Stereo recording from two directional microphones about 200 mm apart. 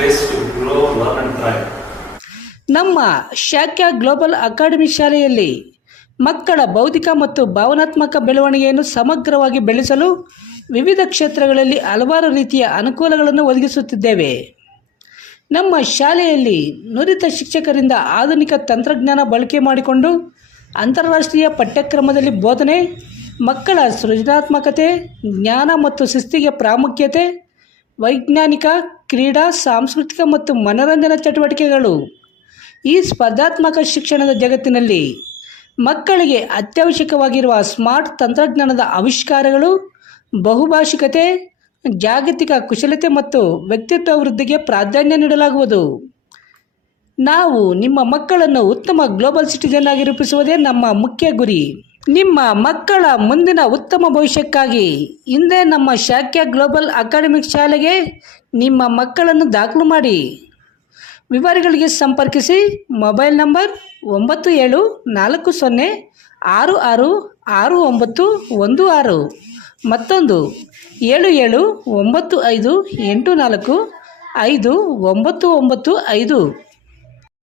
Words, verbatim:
ನಮ್ಮ Shakya global academy ಶಾಲೆಯಲ್ಲಿ ಮಕ್ಕಳ ಬೌದ್ಧಿಕ ಮತ್ತು ಭಾವನಾತ್ಮಕ ಬೆಳವಣಿಗೆಯನ್ನು ಸಮಗ್ರವಾಗಿ ಬೆಳೆಸಲು ವಿವಿಧ ಕ್ಷೇತ್ರಗಳಲ್ಲಿ ಹಲವಾರು ರೀತಿಯ ಅನುಕೂಲಗಳನ್ನು ಒದಗಿಸುತ್ತಿದ್ದೇವೆ. ನಮ್ಮ ಶಾಲೆಯಲ್ಲಿ ನುರಿತ ಶಿಕ್ಷಕರಿಂದ ಆಧುನಿಕ ತಂತ್ರಜ್ಞಾನ ಬಳಕೆ ಮಾಡಿಕೊಂಡು ಅಂತಾರಾಷ್ಟ್ರೀಯ ಪಠ್ಯಕ್ರಮದಲ್ಲಿ ಬೋಧನೆ, ಮಕ್ಕಳ ಸೃಜನಾತ್ಮಕತೆ, ಜ್ಞಾನ ಮತ್ತು ಶಿಸ್ತಿಗೆ ಪ್ರಾಮುಖ್ಯತೆ, ವೈಜ್ಞಾನಿಕ, ಕ್ರೀಡಾ, ಸಾಂಸ್ಕೃತಿಕ ಮತ್ತು ಮನೋರಂಜನಾ ಚಟುವಟಿಕೆಗಳು. ಈ ಸ್ಪರ್ಧಾತ್ಮಕ ಶಿಕ್ಷಣದ ಜಗತ್ತಿನಲ್ಲಿ ಮಕ್ಕಳಿಗೆ ಅತ್ಯವಶ್ಯಕವಾಗಿರುವ ಸ್ಮಾರ್ಟ್ ತಂತ್ರಜ್ಞಾನದ ಆವಿಷ್ಕಾರಗಳು, ಬಹುಭಾಷಿಕತೆ, ಜಾಗತಿಕ ಕುಶಲತೆ ಮತ್ತು ವ್ಯಕ್ತಿತ್ವ ವೃದ್ಧಿಗೆ ಪ್ರಾಧಾನ್ಯ ನೀಡಲಾಗುವುದು. ನಾವು ನಿಮ್ಮ ಮಕ್ಕಳನ್ನು ಉತ್ತಮ ಗ್ಲೋಬಲ್ ಸಿಟಿಜನ್ ಆಗಿ ರೂಪಿಸುವುದೇ ನಮ್ಮ ಮುಖ್ಯ ಗುರಿ. ನಿಮ್ಮ ಮಕ್ಕಳ ಮುಂದಿನ ಉತ್ತಮ ಭವಿಷ್ಯಕ್ಕಾಗಿ ಹಿಂದೆ ನಮ್ಮ ಶಾಕ್ಯ ಗ್ಲೋಬಲ್ ಅಕಾಡೆಮಿಕ್ ಶಾಲೆಗೆ ನಿಮ್ಮ ಮಕ್ಕಳನ್ನು ದಾಖಲು ಮಾಡಿ. ವಿವರಗಳಿಗೆ ಸಂಪರ್ಕಿಸಿ. ಮೊಬೈಲ್ ನಂಬರ್ ಒಂಬತ್ತು ಏಳು ನಾಲ್ಕು ಸೊನ್ನೆ ಆರು ಆರು ಆರು ಒಂಬತ್ತು ಒಂದು ಆರು, ಮತ್ತೊಂದು ಏಳು ಏಳು ಒಂಬತ್ತು ಐದು ಎಂಟು ನಾಲ್ಕು ಐದು ಒಂಬತ್ತು ಒಂಬತ್ತು ಐದು.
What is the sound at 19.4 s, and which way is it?
Speech, 40° left (ahead or behind).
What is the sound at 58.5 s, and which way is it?
A woman's voice, 45° left (ahead or behind).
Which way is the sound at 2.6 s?
40° left (ahead or behind).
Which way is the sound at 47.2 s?
40° left (ahead or behind).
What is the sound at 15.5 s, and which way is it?
A woman's voice, 35° left (ahead or behind).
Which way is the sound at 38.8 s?
40° left (ahead or behind).